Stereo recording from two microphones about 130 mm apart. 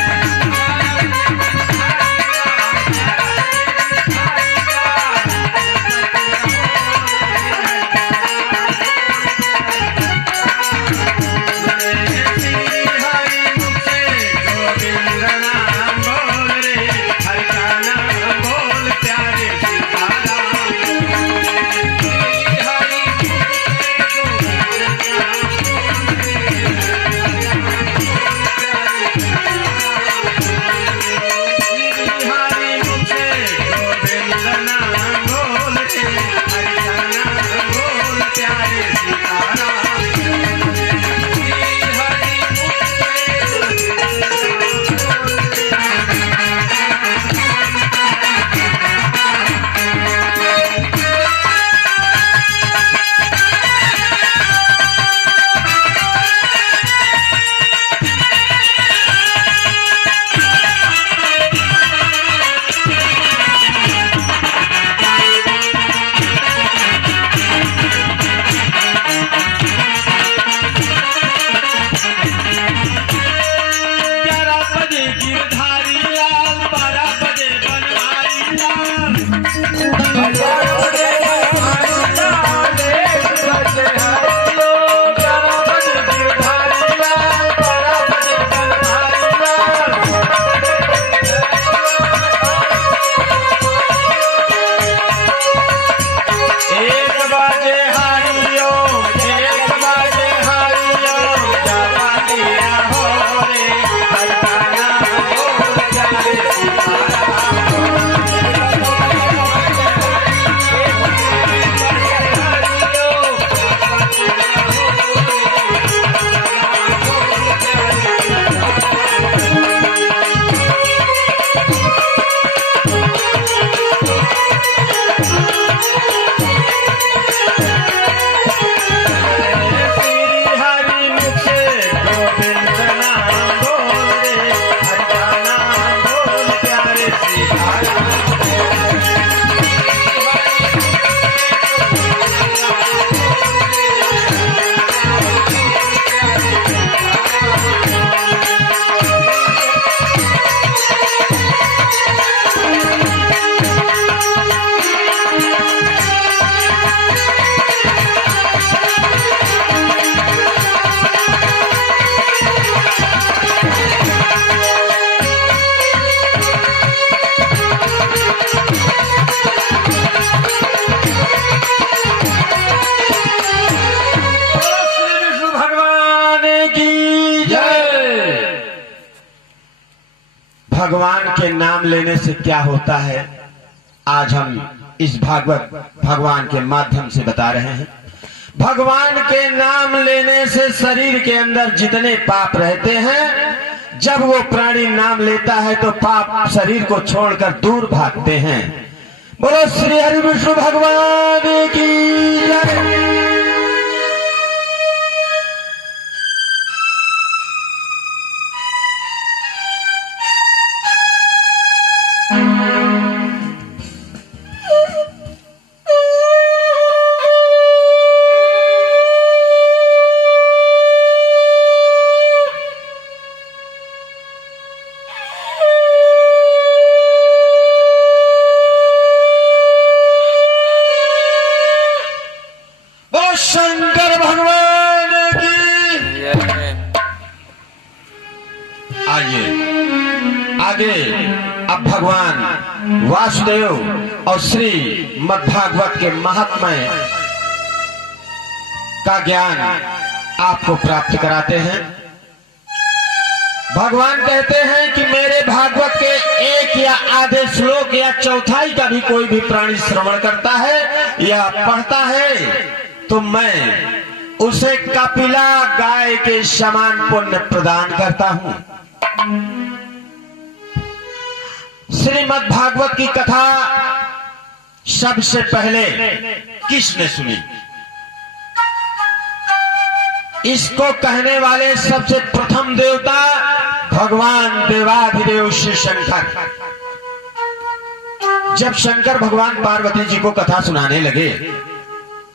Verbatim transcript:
भगवान के नाम लेने से क्या होता है, आज हम इस भागवत भगवान के माध्यम से बता रहे हैं। भगवान के नाम लेने से शरीर के अंदर जितने पाप रहते हैं, जब वो प्राणी नाम लेता है तो पाप शरीर को छोड़कर दूर भागते हैं। बोलो श्री हरि विष्णु भगवान की जय। शंकर भगवान की आइए आगे अब भगवान वासुदेव और श्री मद्भागवत के महात्म्य का ज्ञान आपको प्राप्त कराते हैं। भगवान कहते हैं कि मेरे भागवत के एक या आधे श्लोक या चौथाई का भी कोई भी प्राणी श्रवण करता है या पढ़ता है तो मैं उसे कपिला गाय के समान पुण्य प्रदान करता हूं। श्रीमद् भागवत की कथा सबसे पहले किसने सुनी? इसको कहने वाले सबसे प्रथम देवता भगवान देवाधिदेव श्री शंकर। जब शंकर भगवान पार्वती जी को कथा सुनाने लगे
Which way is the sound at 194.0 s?
30° right (ahead or behind).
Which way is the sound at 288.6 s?
35° right (ahead or behind).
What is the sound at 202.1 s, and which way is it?
A man's voice, 40° right (ahead or behind).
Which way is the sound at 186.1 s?
30° right (ahead or behind).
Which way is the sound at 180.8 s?
30° right (ahead or behind).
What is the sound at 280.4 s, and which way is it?
A man's voice, 35° right (ahead or behind).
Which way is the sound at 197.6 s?
30° right (ahead or behind).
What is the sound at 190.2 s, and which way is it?
A man's voice, 30° right (ahead or behind).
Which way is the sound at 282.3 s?
35° right (ahead or behind).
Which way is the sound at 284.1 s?
35° right (ahead or behind).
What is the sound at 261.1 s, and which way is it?
A man's voice, 35° right (ahead or behind).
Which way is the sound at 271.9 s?
35° right (ahead or behind).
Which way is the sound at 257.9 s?
30° right (ahead or behind).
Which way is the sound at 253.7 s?
40° right (ahead or behind).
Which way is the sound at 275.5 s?
35° right (ahead or behind).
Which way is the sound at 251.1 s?
35° right (ahead or behind).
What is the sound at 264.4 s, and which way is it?
A man's voice, 40° right (ahead or behind).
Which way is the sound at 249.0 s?
35° right (ahead or behind).